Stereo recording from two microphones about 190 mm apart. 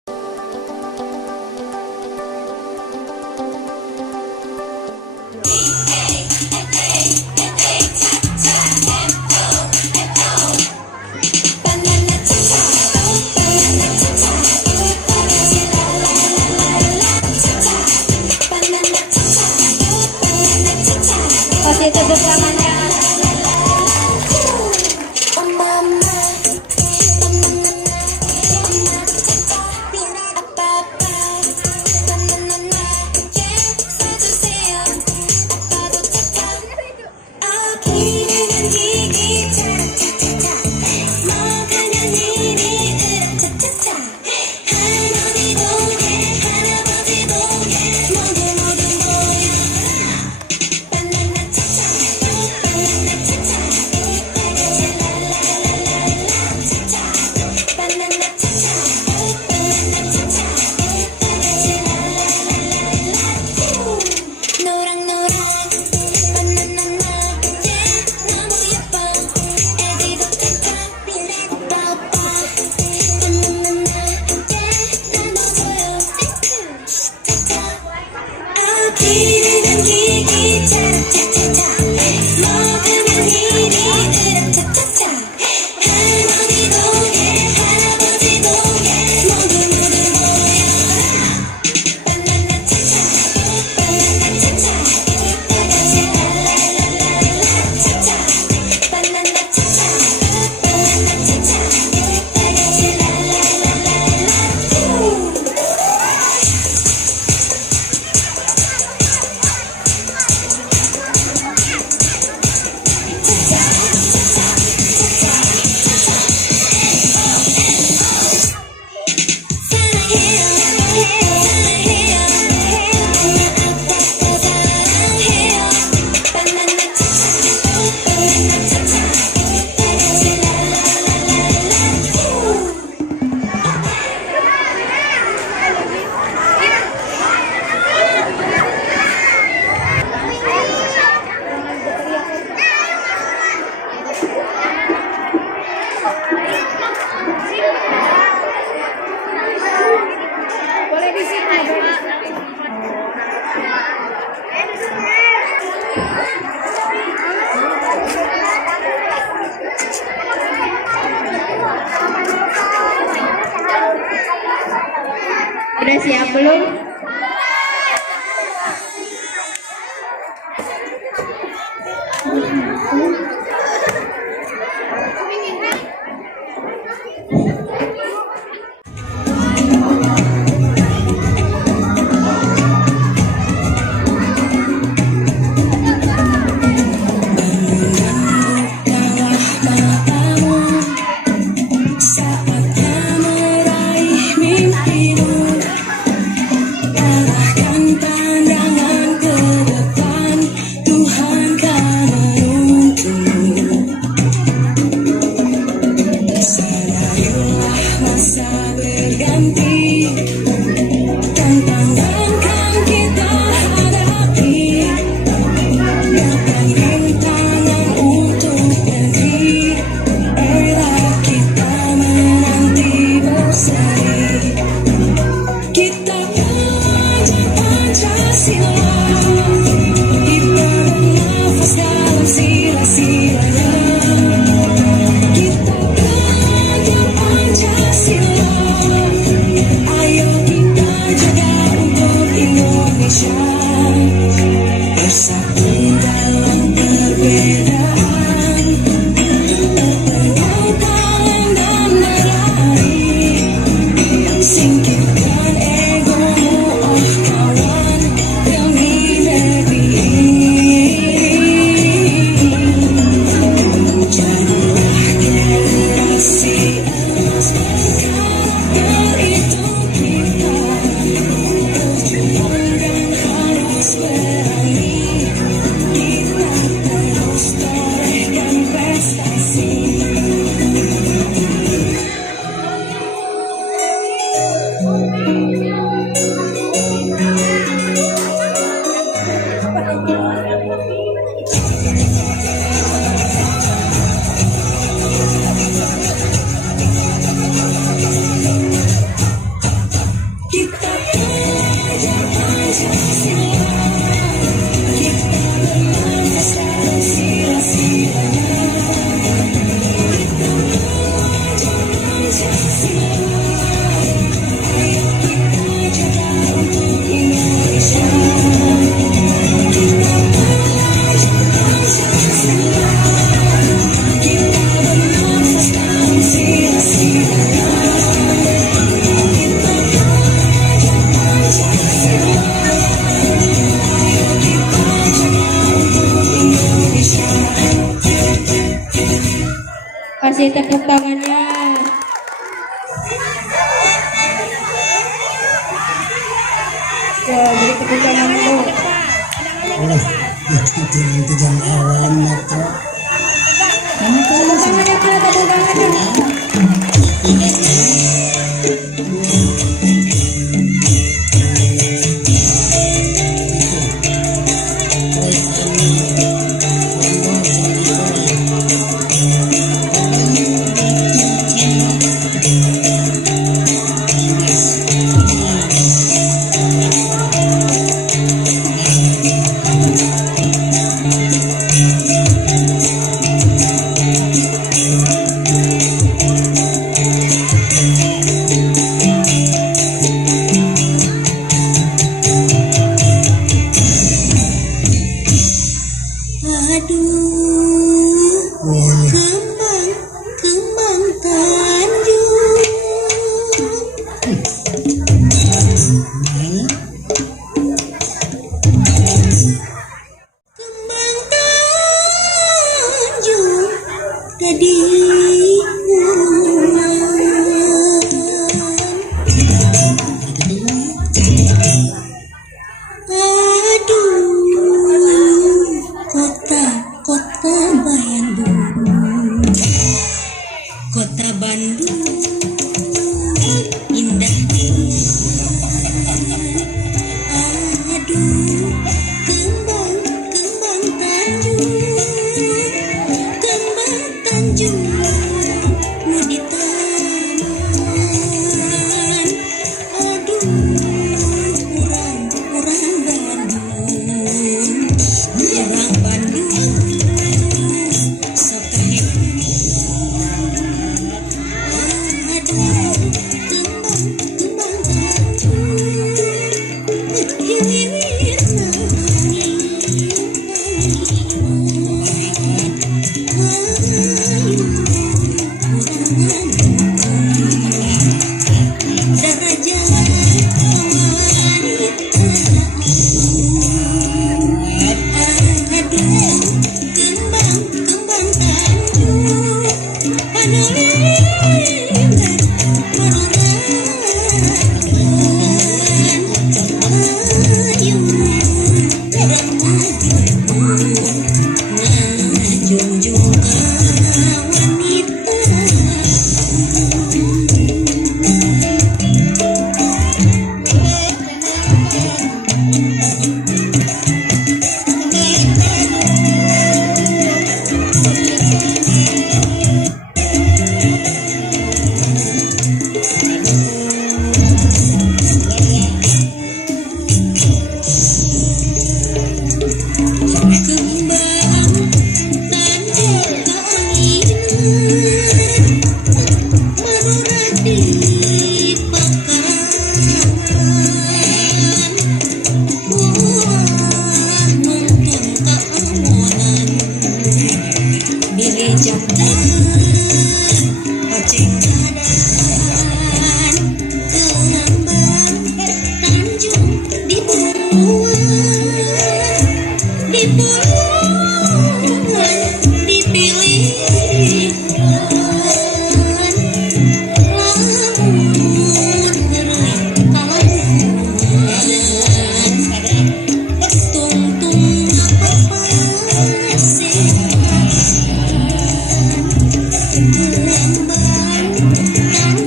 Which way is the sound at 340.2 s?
30° left (ahead or behind).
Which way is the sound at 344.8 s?
30° left (ahead or behind).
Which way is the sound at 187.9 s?
30° left (ahead or behind).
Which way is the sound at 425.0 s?
30° left (ahead or behind).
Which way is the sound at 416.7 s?
30° left (ahead or behind).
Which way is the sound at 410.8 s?
30° left (ahead or behind).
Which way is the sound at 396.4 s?
30° left (ahead or behind).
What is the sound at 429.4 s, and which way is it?
Music, 30° left (ahead or behind).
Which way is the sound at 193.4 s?
30° left (ahead or behind).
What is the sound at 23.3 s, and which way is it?
Music, 30° left (ahead or behind).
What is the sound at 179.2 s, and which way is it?
Music, 30° left (ahead or behind).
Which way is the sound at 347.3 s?
30° left (ahead or behind).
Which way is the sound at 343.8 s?
30° left (ahead or behind).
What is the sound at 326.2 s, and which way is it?
Music, 30° left (ahead or behind).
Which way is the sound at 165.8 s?
60° left (ahead or behind).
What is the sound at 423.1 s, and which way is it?
Female singing, 30° left (ahead or behind).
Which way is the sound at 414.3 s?
30° left (ahead or behind).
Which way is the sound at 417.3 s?
30° left (ahead or behind).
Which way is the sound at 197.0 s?
30° left (ahead or behind).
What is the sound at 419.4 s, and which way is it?
Music, 30° left (ahead or behind).